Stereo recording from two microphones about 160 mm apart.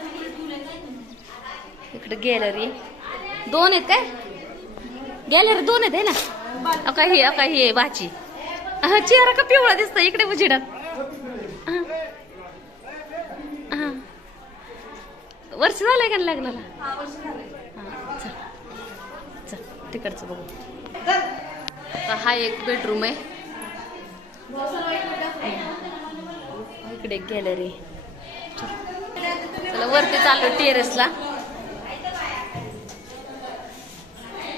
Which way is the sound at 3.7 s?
45° right (ahead or behind).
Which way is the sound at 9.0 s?
25° right (ahead or behind).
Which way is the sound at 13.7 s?
5° right (ahead or behind).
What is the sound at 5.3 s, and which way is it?
A woman's voice, 25° right (ahead or behind).